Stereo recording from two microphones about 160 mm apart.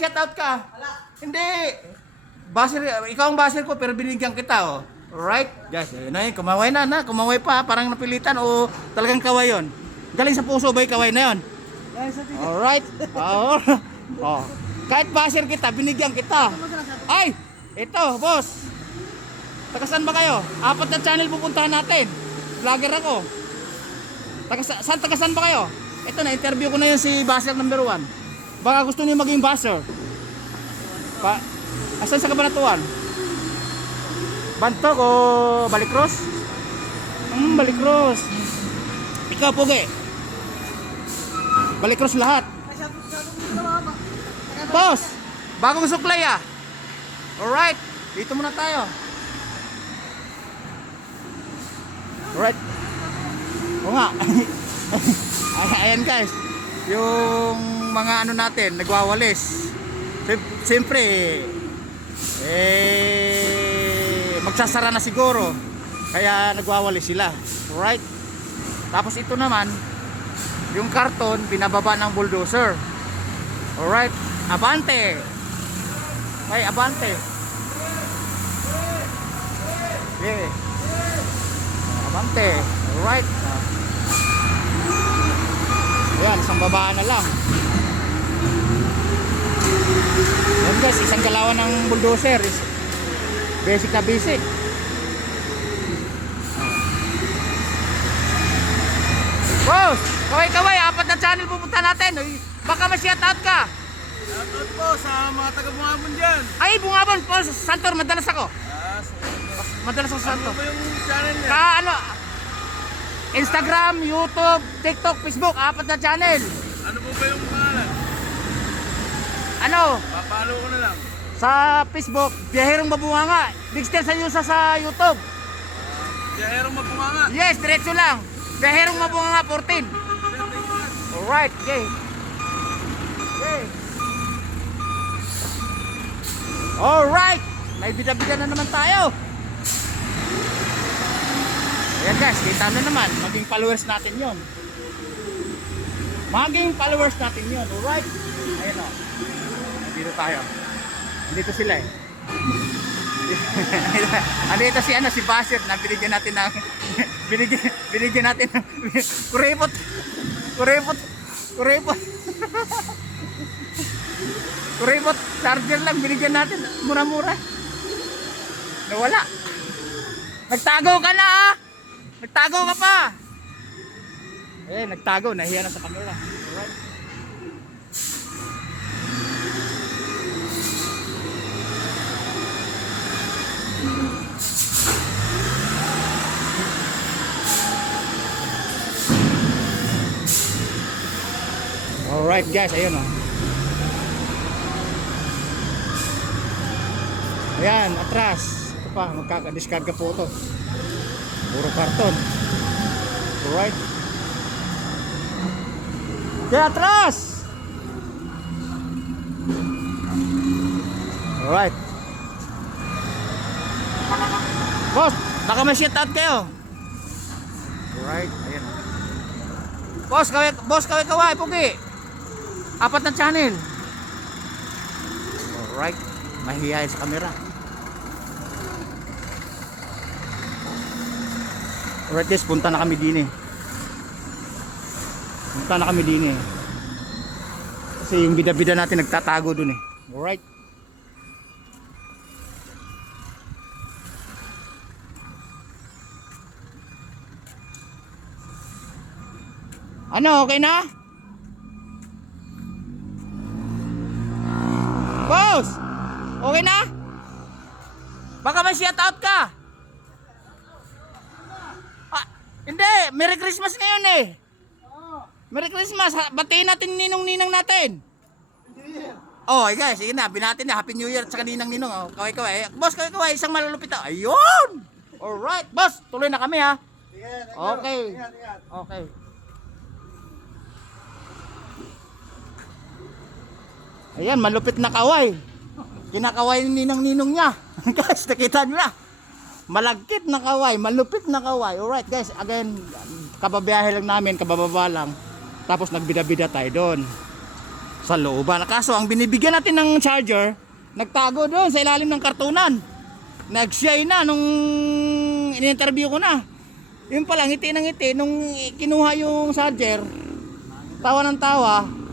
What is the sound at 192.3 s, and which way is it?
Speech, 45° right (ahead or behind).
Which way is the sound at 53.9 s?
30° right (ahead or behind).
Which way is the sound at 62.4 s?
35° right (ahead or behind).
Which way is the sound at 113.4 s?
5° right (ahead or behind).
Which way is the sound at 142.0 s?
20° right (ahead or behind).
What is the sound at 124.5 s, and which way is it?
A man's voice, 15° right (ahead or behind).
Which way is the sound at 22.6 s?
30° right (ahead or behind).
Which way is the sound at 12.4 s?
25° right (ahead or behind).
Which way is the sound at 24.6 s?
30° right (ahead or behind).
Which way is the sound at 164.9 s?
15° right (ahead or behind).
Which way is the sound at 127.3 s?
5° left (ahead or behind).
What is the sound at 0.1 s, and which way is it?
A woman's voice, 5° right (ahead or behind).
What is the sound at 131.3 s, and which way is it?
A man's voice, 15° right (ahead or behind).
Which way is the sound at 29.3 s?
40° right (ahead or behind).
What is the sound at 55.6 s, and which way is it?
Speech, 35° right (ahead or behind).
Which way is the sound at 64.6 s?
20° right (ahead or behind).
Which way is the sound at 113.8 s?
20° right (ahead or behind).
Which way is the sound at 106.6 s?
10° left (ahead or behind).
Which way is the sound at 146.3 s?
35° right (ahead or behind).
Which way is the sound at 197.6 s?
55° right (ahead or behind).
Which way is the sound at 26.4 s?
50° right (ahead or behind).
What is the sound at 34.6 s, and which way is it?
Speech, 25° right (ahead or behind).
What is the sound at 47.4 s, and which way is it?
A man's voice, centre (ahead or behind).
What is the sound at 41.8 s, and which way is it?
Speech, 30° right (ahead or behind).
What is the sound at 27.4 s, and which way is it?
Speech, 20° right (ahead or behind).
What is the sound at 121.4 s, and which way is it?
A man's voice, 10° right (ahead or behind).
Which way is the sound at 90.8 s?
40° right (ahead or behind).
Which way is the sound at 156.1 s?
10° right (ahead or behind).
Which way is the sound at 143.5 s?
40° right (ahead or behind).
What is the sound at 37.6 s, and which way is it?
Speech, 35° right (ahead or behind).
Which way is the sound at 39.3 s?
35° right (ahead or behind).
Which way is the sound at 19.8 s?
45° right (ahead or behind).